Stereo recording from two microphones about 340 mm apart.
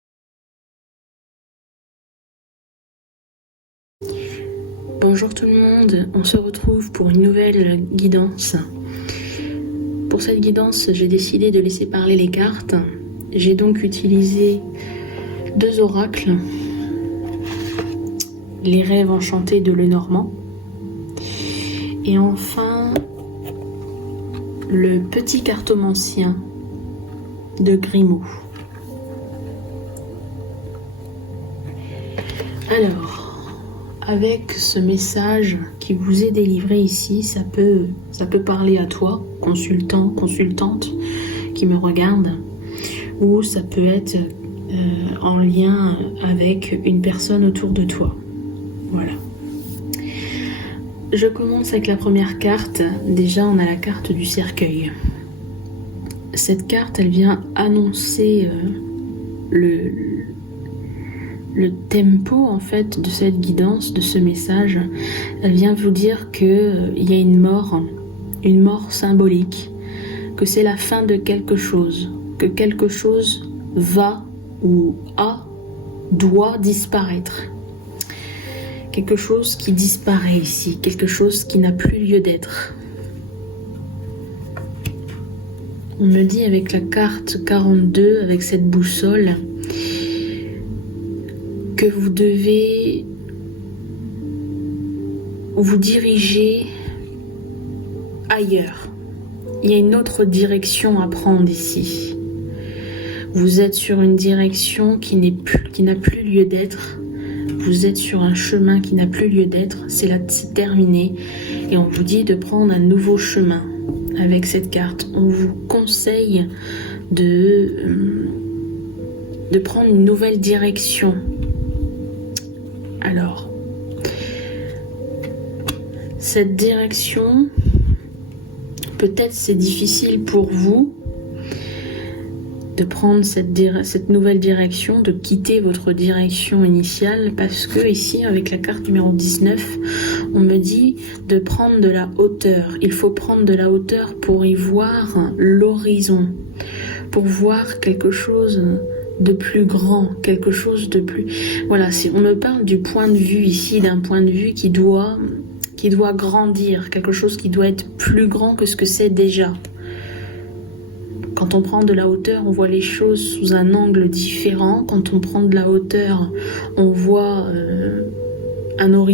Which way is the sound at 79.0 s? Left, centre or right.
Right.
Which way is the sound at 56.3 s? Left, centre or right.
Right.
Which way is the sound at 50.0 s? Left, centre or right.
Right.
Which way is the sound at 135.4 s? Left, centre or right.
Right.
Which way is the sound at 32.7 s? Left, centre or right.
Centre.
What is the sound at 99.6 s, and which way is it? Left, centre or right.
A woman's voice, right.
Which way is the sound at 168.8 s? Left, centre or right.
Right.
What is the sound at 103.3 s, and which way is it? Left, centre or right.
A woman's voice, right.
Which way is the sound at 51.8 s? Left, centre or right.
Right.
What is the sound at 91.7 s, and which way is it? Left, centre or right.
A woman's voice, right.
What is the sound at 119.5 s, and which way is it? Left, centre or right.
Speech, right.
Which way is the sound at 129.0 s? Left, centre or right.
Right.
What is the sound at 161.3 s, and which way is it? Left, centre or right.
Speech, right.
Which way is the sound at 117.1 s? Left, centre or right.
Right.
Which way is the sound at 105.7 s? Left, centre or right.
Right.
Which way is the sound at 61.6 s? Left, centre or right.
Right.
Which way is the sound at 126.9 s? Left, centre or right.
Right.